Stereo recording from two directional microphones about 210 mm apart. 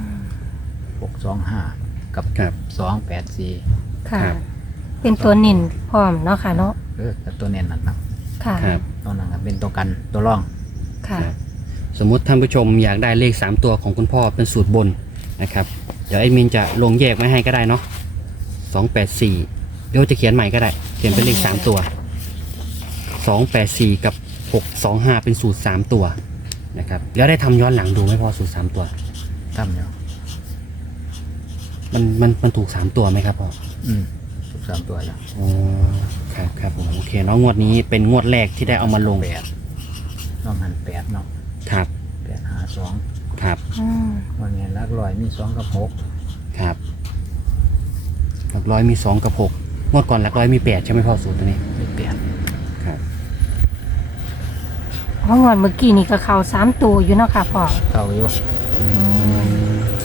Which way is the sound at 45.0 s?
5° right (ahead or behind).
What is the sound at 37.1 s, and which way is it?
Speech, 35° right (ahead or behind).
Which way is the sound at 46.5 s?
35° right (ahead or behind).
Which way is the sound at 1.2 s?
5° left (ahead or behind).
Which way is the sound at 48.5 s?
40° right (ahead or behind).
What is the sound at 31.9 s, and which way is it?
Speech, 35° right (ahead or behind).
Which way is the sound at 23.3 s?
40° right (ahead or behind).